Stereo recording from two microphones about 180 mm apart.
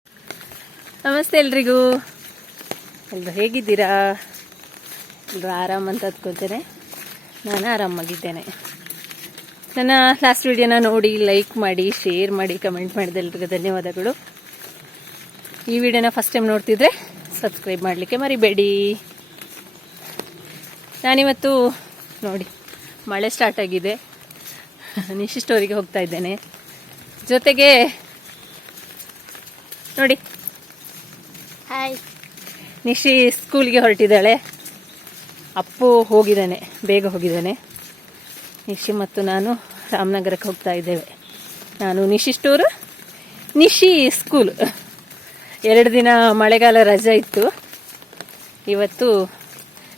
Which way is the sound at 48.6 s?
10° right (ahead or behind).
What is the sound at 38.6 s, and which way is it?
Speech, 10° right (ahead or behind).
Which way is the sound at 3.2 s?
15° right (ahead or behind).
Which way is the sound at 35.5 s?
10° right (ahead or behind).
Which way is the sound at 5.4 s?
10° right (ahead or behind).